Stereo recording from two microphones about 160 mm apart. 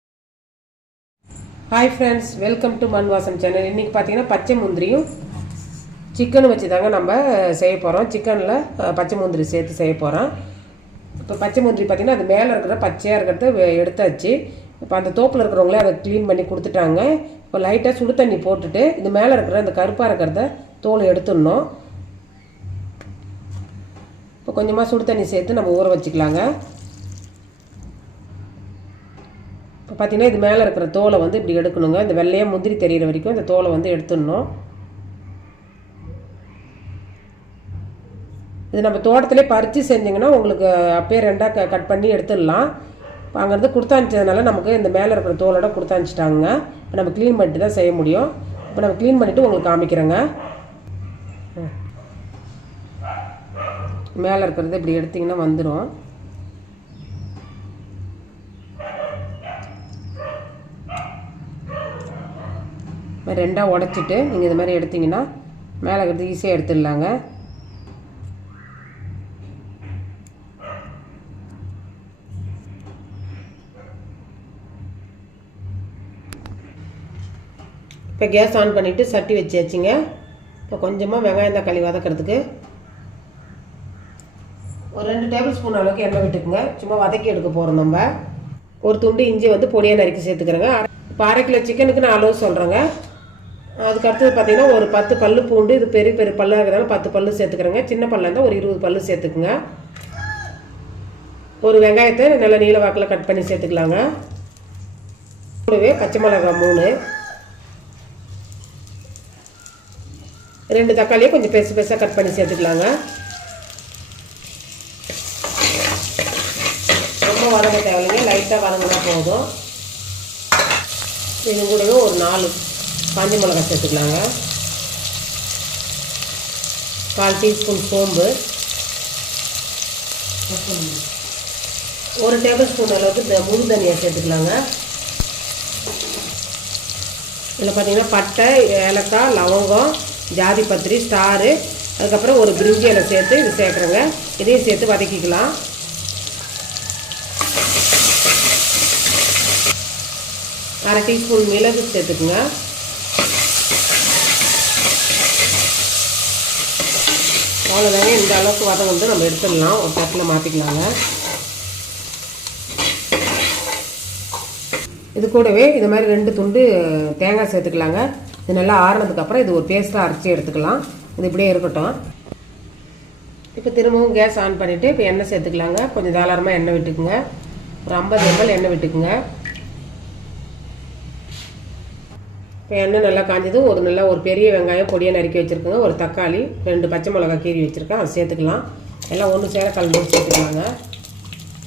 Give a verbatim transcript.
Hi friends, welcome to Manvasam channel. இன்னைக்கு பாத்தீங்கன்னா பச்சை முந்திரியும் சிக்கன் வச்சு தாங்க நம்ம செய்ய போறோம். சிக்கன்ல பச்சை முந்திரி சேர்த்து செய்ய போறோம். இப்போ பச்சை முந்திரி பாத்தீங்கன்னா அது மேல இருக்கிற பச்சையா இருக்கிறத எடுத்தாச்சு. இப்போ அந்த தோப்புல இருக்கிறவங்களே அதை க்ளீன் பண்ணி கொடுத்துட்டாங்க. இப்போ லைட்டா சுடு தண்ணி போட்டுட்டு இந்த மேல இருக்கிற அந்த கருப்பா இருக்கிறத தோல் எடுத்துறணும். இப்போ கொஞ்சமா சுடு தண்ணி சேர்த்து நம்ம ஊற வச்சுக்கலாங்க. இப்போ பார்த்தீங்கன்னா இது மேலே இருக்கிற தோலை வந்து இப்படி எடுக்கணுங்க. இந்த வெள்ளையாக முந்திரி தெரிகிற வரைக்கும் இந்த தோலை வந்து எடுத்துடணும். இது நம்ம தோட்டத்திலே பறித்து செஞ்சிங்கன்னா உங்களுக்கு அப்பயே ரெண்டாக கட் பண்ணி எடுத்துடலாம். இப்போ அங்கேருந்து கொடுத்தாஞ்சதுனால நமக்கு இந்த மேலே இருக்கிற தோலோட கொடுத்தாஞ்சிட்டாங்க. இப்போ நம்ம க்ளீன் பண்ணிட்டு தான் செய்ய முடியும். இப்போ நம்ம க்ளீன் பண்ணிவிட்டு உங்களுக்கு காமிக்கிறேங்க. மேலே இருக்கிறது இப்படி எடுத்திங்கன்னா வந்துடும். ரெண்டாக உடச்சிட்டு நீங்கள் இது மாதிரி எடுத்திங்கன்னா மேலே இருக்கிறது ஈஸியாக எடுத்துடலாங்க. இப்போ கேஸ் ஆன் பண்ணிவிட்டு சட்டி வச்சாச்சுங்க. இப்போ கொஞ்சமாக வெங்காயம் தக்காளி வதக்கிறதுக்கு ஒரு ரெண்டு டேபிள் ஸ்பூன் அளவுக்கு எண்ணெய் விட்டுக்குங்க. சும்மா வதக்கி எடுக்க போகிறோம். நம்ம ஒரு துண்டு இஞ்சி வந்து பொடியாக நறுக்கி சேர்த்துக்கிறேங்க. இப்போ அரை கிலோ சிக்கனுக்கு நான் அளவு சொல்கிறேங்க. அதுக்கு அடுத்தது பார்த்தீங்கன்னா ஒரு பத்து பல்லு பூண்டு, இது பெரிய பெரிய பல்லாக இருக்கிறதால பத்து பல்லு சேர்த்துக்கிறேங்க. சின்ன பல்லாக இருந்தால் ஒரு இருபது பல்லு சேர்த்துக்குங்க. ஒரு வெங்காயத்தை நல்லா நீல வாக்கில் கட் பண்ணி சேர்த்துக்கலாங்க. கூடவே பச்சை மிளகாய் மூணு, ரெண்டு தக்காளியை கொஞ்சம் பெருசு பெருசாக கட் பண்ணி சேர்த்துக்கலாங்க. ரொம்ப வதங்க தேவையில்லைங்க, லைட்டாக வதங்கினா போதும். இது கூடவே ஒரு நாலு காஞ்ச மிளகாய் சேர்த்துக்கலாங்க. கால் டீஸ்பூன் சோம்பு, ஒரு டேபிள் ஸ்பூன் அளவுக்கு இந்த முழு தனியாக சேர்த்துக்கலாங்க. இதில் பார்த்தீங்கன்னா பட்டை, ஏலக்காய், லவங்கம், ஜாதி பத்திரி, ஸ்டாரு, அதுக்கப்புறம் ஒரு பிரிஞ்சி இலை சேர்த்து இது சேர்க்குறேங்க. இதையும் சேர்த்து வதக்கிக்கலாம். அரை டீஸ்பூன் மிளகு சேர்த்துக்குங்க. அவ்வளோதாங்க. இந்த அளவுக்கு வதம் வந்து நம்ம எடுத்துடலாம். ஒரு தட்டில் மாற்றிக்கலாங்க. இது கூடவே இது மாதிரி ரெண்டு துண்டு தேங்காய் சேர்த்துக்கலாங்க. இது நல்லா ஆறுனதுக்கப்புறம் இது ஒரு பேஸ்ட்டாக அரைச்சி எடுத்துக்கலாம். இது இப்படியே இருக்கட்டும். இப்போ திரும்பவும் கேஸ் ஆன் பண்ணிவிட்டு இப்போ எண்ணெய் சேர்த்துக்கலாங்க. கொஞ்சம் தாராளமாக எண்ணெய் விட்டுக்குங்க. ஒரு ஐம்பது எம்எல் எண்ணெய் விட்டுக்குங்க. இப்போ எண்ணெய் நல்லா காஞ்சது. ஒரு நல்லா ஒரு பெரிய வெங்காயம் பொடியாக நறுக்கி வச்சுருக்கோங்க. ஒரு தக்காளி, ரெண்டு பச்சை மிளகாய் கீறி வச்சுருக்கேன், அதை சேர்த்துக்கலாம். எல்லாம் ஒன்று சேர கலந்து சேர்த்துக்கலாங்க.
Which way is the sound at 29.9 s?
30° right (ahead or behind).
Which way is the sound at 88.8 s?
45° right (ahead or behind).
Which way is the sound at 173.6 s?
55° right (ahead or behind).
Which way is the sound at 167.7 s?
20° right (ahead or behind).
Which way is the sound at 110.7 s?
40° right (ahead or behind).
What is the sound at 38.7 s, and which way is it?
Speech, 30° right (ahead or behind).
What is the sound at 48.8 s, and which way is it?
A woman's voice, 30° right (ahead or behind).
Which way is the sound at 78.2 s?
45° right (ahead or behind).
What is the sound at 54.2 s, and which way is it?
Speech, 25° right (ahead or behind).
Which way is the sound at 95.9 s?
45° right (ahead or behind).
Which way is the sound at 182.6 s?
50° right (ahead or behind).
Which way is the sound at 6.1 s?
25° right (ahead or behind).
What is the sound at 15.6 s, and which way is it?
A woman's voice, 25° right (ahead or behind).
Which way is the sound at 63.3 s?
20° right (ahead or behind).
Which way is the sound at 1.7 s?
30° right (ahead or behind).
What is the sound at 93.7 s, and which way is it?
A woman's voice, 55° right (ahead or behind).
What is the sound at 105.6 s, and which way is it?
Speech, 45° right (ahead or behind).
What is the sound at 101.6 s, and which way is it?
Speech, 45° right (ahead or behind).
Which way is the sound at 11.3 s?
30° right (ahead or behind).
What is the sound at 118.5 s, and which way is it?
Speech, 50° right (ahead or behind).